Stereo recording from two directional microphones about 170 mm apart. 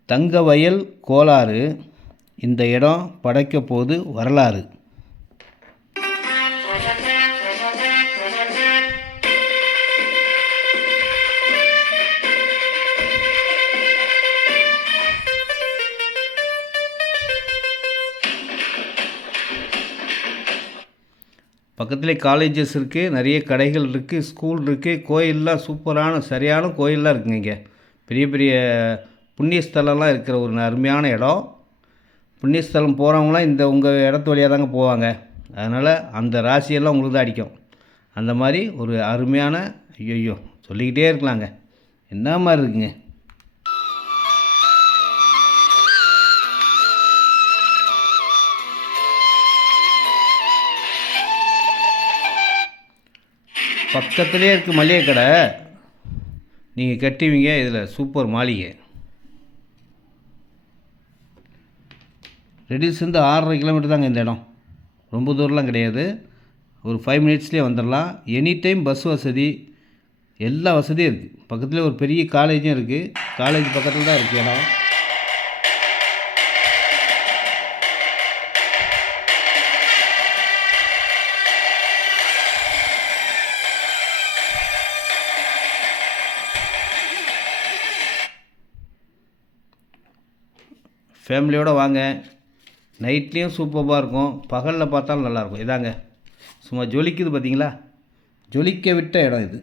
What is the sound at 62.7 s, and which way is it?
Speech, 5° left (ahead or behind).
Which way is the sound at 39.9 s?
10° left (ahead or behind).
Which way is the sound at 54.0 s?
50° left (ahead or behind).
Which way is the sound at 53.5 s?
50° left (ahead or behind).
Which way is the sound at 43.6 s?
40° left (ahead or behind).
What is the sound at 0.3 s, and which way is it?
A man's voice, 5° left (ahead or behind).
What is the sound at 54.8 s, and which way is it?
Speech, 10° left (ahead or behind).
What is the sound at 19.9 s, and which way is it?
Music, 45° left (ahead or behind).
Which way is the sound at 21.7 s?
Centre (ahead or behind).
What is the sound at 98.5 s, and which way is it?
Speech, 25° left (ahead or behind).